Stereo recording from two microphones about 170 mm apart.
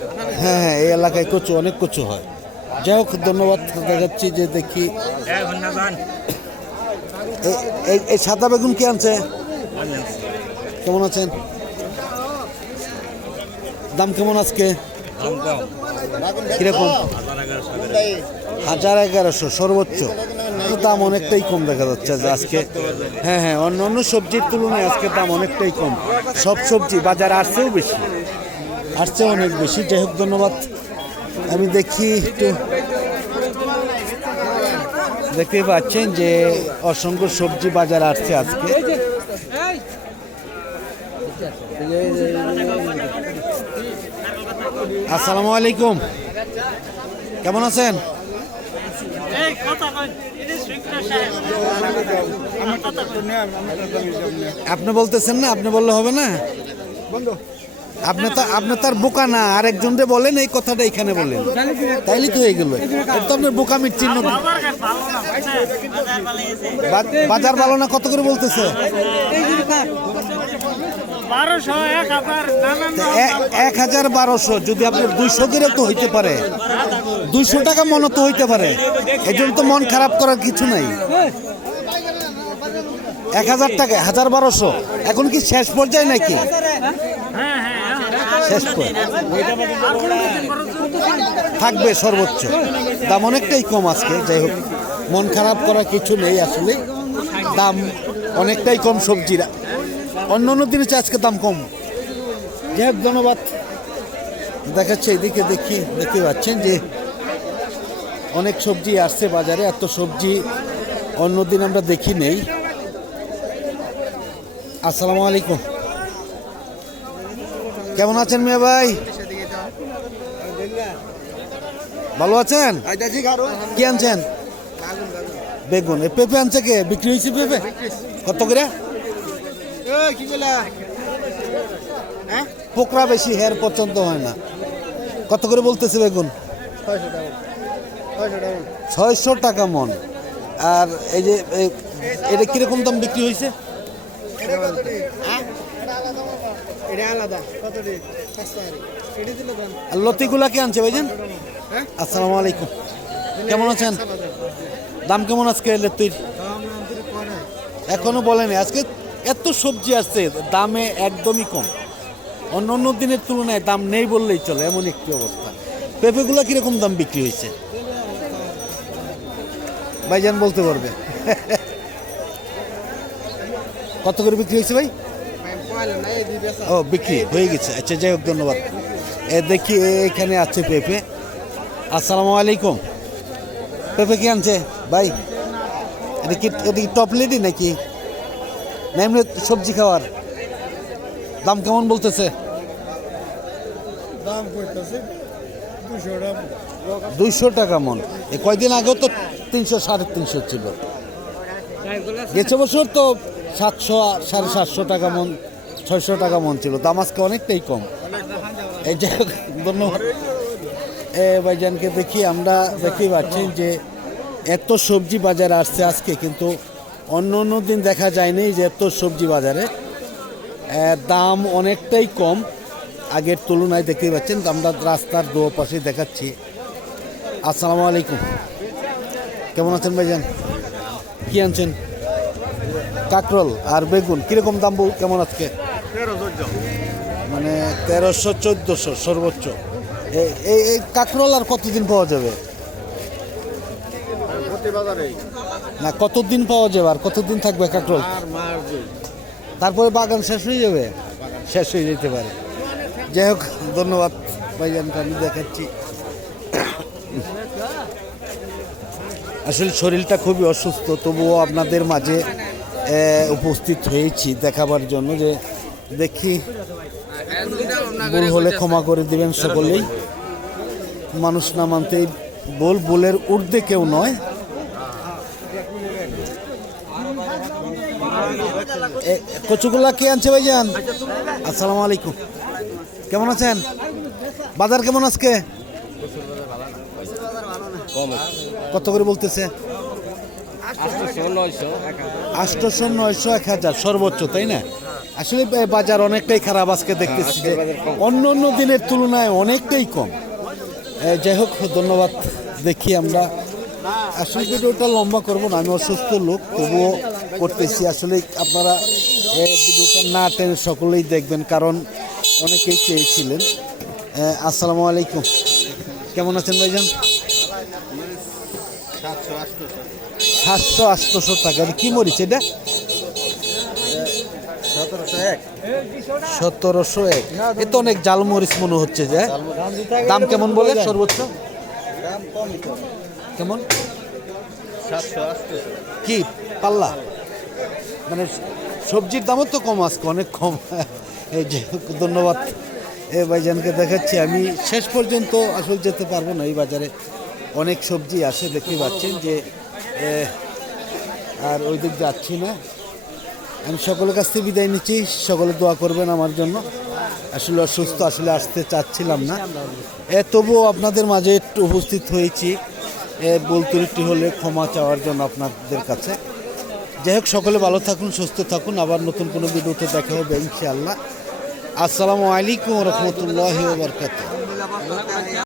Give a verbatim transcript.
হ্যাঁ হ্যাঁ এই এলাকায় কচু অনেক কচু হয়। যাই হোক ধন্যবাদ, দেখাচ্ছি যে দেখি এই সাদা বেগুন কে আনছে? কেমন আছেন? দাম কেমন আজকে? কিরকম? হাজার এগারোশো সর্বোচ্চ, দাম অনেকটাই কম দেখা যাচ্ছে আজকে। হ্যাঁ হ্যাঁ অন্য অন্য সবজির তুলনায় আজকে দাম অনেকটাই কম। সব সবজি বাজারে আসছেও বেশি, আসছে অনেক বেশি। যাই হোক ধন্যবাদ। আমি দেখি একটু, দেখতে পাচ্ছেন যে অসংখ্য সবজি বাজার আসছে আজকে। আসসালামু আলাইকুম, কেমন আছেন? আপনি বলতেছেন না, আপনি বললে হবে না। আপনি তো আপনি তার বোকা না, আরেকজনকে বলেন এই কথাটা এখানে বলেন, তাইলে তো হয়ে গেল। এটা তো আপনার বোকামির চিহ্ন। বাজার ভালো না, কত করে বলতেছে? এক হাজার বারোশো। যদি আপনার দুইশো করে তো হইতে পারে, দুইশো টাকা মনে তো হইতে পারে, এই জন্য তো মন খারাপ করার কিছু নাই। এক হাজার টাকা, হাজার বারোশো। এখন কি শেষ পর্যায়ে নাকি? শেষ থাকবে সর্বোচ্চ, দাম অনেকটাই কম আজকে। যাই হোক মন খারাপ করার কিছু নেই, আসলে দাম অনেকটাই কম সবজিরা। অন্য অন্য দিনে আজকে দাম কম। যাই হোক ধন্যবাদ। দেখাচ্ছে এদিকে, দেখি দেখতে পাচ্ছেন যে অনেক সবজি আসছে বাজারে। এত সবজি অন্যদিন আমরা দেখি নেই। আসসালামু আলাইকুম, কেমন আছেন মিয়া ভাই? ভালো আছেন? কি আনছেন? বেগুন। এ পেঁপে আনছে কে? বিক্রি হয়েছে পেঁপে কত করে? পোকরা বেশি, হের পছন্দ হয় না। কত করে বলতেছে বেগুন? ছয়শো টাকা মন। আর এই যে এটা কিরকম দাম বিক্রি হয়েছে? লতিগুলা কে আনছে ভাইজান? আসসালামু আলাইকুম, কেমন আছেন? দাম কেমন আজকে লতির? এখনো বলেনি। আজকে এত সবজি আসছে, দামে একদমই কম। অন্য অন্য দিনের তুলনায় দাম নেই বললেই চলে, এমন একটি অবস্থা। পেঁপেগুলা কিরকম দাম বিক্রি হয়েছে ভাইজান বলতে পারবে? কত করে বিক্রি হয়েছে ভাই? ও বিক্রি হয়ে গেছে, আচ্ছা যাই হোক ধন্যবাদ। এ দেখি এখানে আছে পেঁপে। আসসালামু আলাইকুম, পেঁপে কি আনছে ভাই? এটা কি এটা কি টপ লেডি নাকি না এমনি সবজি খাওয়ার? দাম কেমন বলতেছে? দাম দুইশো টাকা মন। এই কয়দিন আগেও তো তিনশো সাড়ে তিনশো ছিল, গেছে বছর তো সাতশো সাড়ে সাতশো টাকা মন, ছয়শো টাকা মন ছিল, দাম আজকে অনেকটাই কম। এই যে ধন্যবাদ। এ ভাইজানকে দেখি, আমরা দেখতেই পাচ্ছি যে এত সবজি বাজারে আসছে আজকে, কিন্তু অন্য অন্য দিন দেখা যায়নি যে এত সবজি বাজারে দাম অনেকটাই কম আগের তুলনায়। দেখতেই পাচ্ছেন আমরা রাস্তার দু পাশে দেখাচ্ছি। আসসালামু আলাইকুম, কেমন আছেন ভাইজান? কি আনছেন? কাকরোল আর বেগুন কীরকম দাম বল কেমন আজকে? মানে তেরোশো চোদ্দোশো সর্বোচ্চ। এই এই কাকরোল আর কতদিন পাওয়া যাবে? না কতদিন পাওয়া যাবে আর কতদিন থাকবে কাকরোল? তারপরে বাগান শেষ হয়ে যাবে, শেষ হয়ে যেতে পারে। যাই হোক, ধন্যবাদ ভাইজানকে আমি দেখাচ্ছি। আসলে শরীরটা খুবই অসুস্থ, তবুও আপনাদের মাঝে উপস্থিত হয়েছি দেখাবার জন্য। যে দেখি, ভুল হলে ক্ষমা করে দিবেন সকলেই। মানুষ না মানতেই বল, বলের ঊর্ধ্বে কেউ নয়। কচুগুলা কে আনছে ভাইজান? আসসালামু আলাইকুম, কেমন আছেন? বাজার কেমন আজকে? কত করে বলতেছে? আটশোশো নয়শো এক হাজার সর্বোচ্চ, তাই না? আসলে বাজার অনেকটাই খারাপ আজকে দেখতেছি, যে অন্য অন্য দিনের তুলনায় অনেকটাই কম। যাই হোক, ধন্যবাদ। দেখি আমরা আসলে ভিডিওটা লম্বা করবো না, আমি অসুস্থ লোক, তবুও করতেছি। আসলে আপনারা ভিডিওটা না টেনে সকলেই দেখবেন, কারণ অনেকেই চেয়েছিলেন। আসসালামু আলাইকুম, কেমন আছেন ভাইজান? সাতশো আটশোশো টাকা। কি মরিচ এটা? সতেরোশো এক। এ তো অনেক জাল মরিচ মনে হচ্ছে। যে দাম কেমন বলে সর্বোচ্চ? কেমন কি পাল্লা? মানে সবজির দামও তো কম আজকে, অনেক কম। এই যে ধন্যবাদ এ ভাইজানকে দেখাচ্ছি। আমি শেষ পর্যন্ত আসলে যেতে পারবো না, এই বাজারে অনেক সবজি আসে দেখতে পাচ্ছেন যে, আর ওই দিক যাচ্ছি না। আমি সকলের কাছ থেকে বিদায় নিচ্ছি, সকলে দোয়া করবেন আমার জন্য। আসলে অসুস্থ, আসলে আসতে চাচ্ছিলাম না, এ তবুও আপনাদের মাঝে একটু উপস্থিত হয়েছি। এ বলতুরিটি হলে ক্ষমা চাওয়ার জন্য আপনাদের কাছে। যাই হোক, সকলে ভালো থাকুন, সুস্থ থাকুন। আবার নতুন কোনো ভিডিওতে দেখা হবে ইনশাআল্লাহ। আসসালামু আলাইকুম ওয়া রাহমাতুল্লাহি ওয়া বারাকাতুহু।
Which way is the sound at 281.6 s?
15° left (ahead or behind).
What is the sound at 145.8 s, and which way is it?
Speech, 50° right (ahead or behind).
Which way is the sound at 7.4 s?
20° left (ahead or behind).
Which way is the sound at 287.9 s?
45° left (ahead or behind).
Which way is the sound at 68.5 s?
40° left (ahead or behind).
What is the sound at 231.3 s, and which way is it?
A man's voice, 35° left (ahead or behind).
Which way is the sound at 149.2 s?
45° right (ahead or behind).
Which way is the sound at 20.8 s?
25° left (ahead or behind).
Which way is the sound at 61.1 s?
60° left (ahead or behind).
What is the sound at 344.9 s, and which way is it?
A man's voice, 20° left (ahead or behind).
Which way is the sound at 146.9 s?
45° left (ahead or behind).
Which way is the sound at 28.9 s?
30° right (ahead or behind).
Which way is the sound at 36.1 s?
Centre (ahead or behind).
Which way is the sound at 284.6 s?
20° left (ahead or behind).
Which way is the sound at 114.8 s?
40° left (ahead or behind).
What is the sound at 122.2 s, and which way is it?
Speech, 15° left (ahead or behind).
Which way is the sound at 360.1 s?
10° left (ahead or behind).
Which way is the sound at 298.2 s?
35° left (ahead or behind).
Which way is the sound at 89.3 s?
60° left (ahead or behind).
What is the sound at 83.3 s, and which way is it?
Speech, 15° left (ahead or behind).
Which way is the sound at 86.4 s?
60° left (ahead or behind).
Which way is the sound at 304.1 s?
25° left (ahead or behind).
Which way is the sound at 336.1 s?
Centre (ahead or behind).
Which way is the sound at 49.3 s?
5° right (ahead or behind).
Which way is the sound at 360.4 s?
25° left (ahead or behind).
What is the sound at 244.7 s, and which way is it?
A man's voice, 30° left (ahead or behind).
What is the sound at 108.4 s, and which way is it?
Speech, 30° left (ahead or behind).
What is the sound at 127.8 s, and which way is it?
Speech, 15° left (ahead or behind).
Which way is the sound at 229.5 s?
25° left (ahead or behind).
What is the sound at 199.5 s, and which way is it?
Speech, 25° left (ahead or behind).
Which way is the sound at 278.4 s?
35° left (ahead or behind).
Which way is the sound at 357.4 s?
30° left (ahead or behind).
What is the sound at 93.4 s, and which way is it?
Speech, 15° left (ahead or behind).